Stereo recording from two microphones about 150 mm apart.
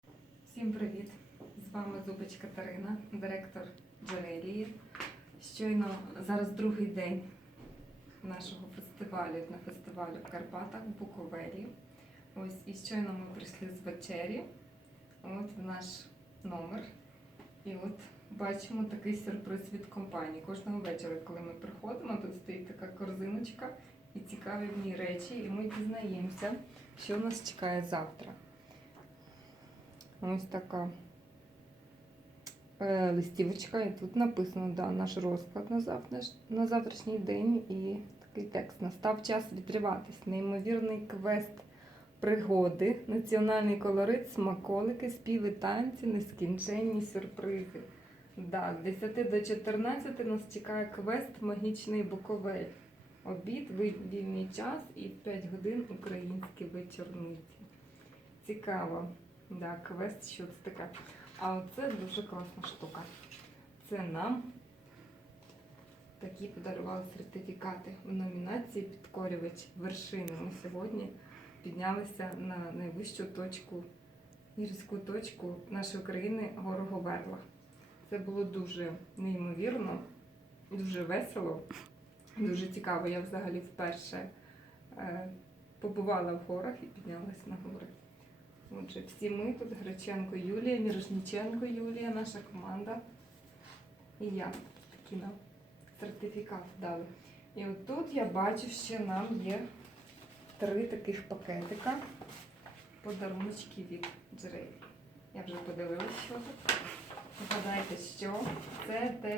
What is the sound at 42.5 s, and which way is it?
Speech, 20° right (ahead or behind).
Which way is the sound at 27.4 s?
30° right (ahead or behind).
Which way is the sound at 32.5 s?
30° right (ahead or behind).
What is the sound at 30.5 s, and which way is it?
Speech, 25° right (ahead or behind).